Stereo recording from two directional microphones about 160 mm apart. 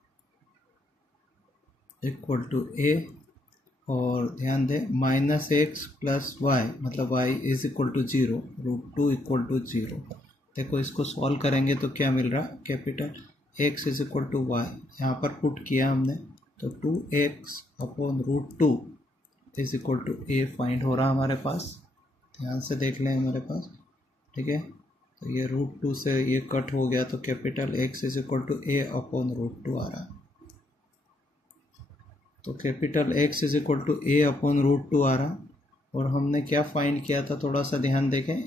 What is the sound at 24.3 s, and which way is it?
Speech, 60° left (ahead or behind).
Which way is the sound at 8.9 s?
55° left (ahead or behind).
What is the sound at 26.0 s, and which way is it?
Speech, 55° left (ahead or behind).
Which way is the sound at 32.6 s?
50° left (ahead or behind).